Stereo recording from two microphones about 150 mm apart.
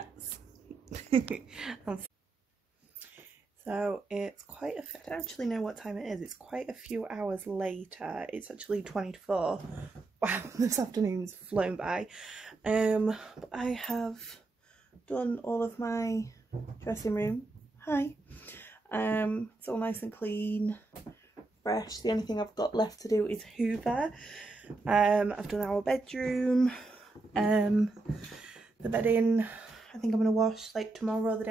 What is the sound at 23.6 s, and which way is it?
Speech, 5° right (ahead or behind).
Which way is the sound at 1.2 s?
5° right (ahead or behind).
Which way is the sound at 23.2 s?
10° left (ahead or behind).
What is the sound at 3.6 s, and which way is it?
Speech, 5° right (ahead or behind).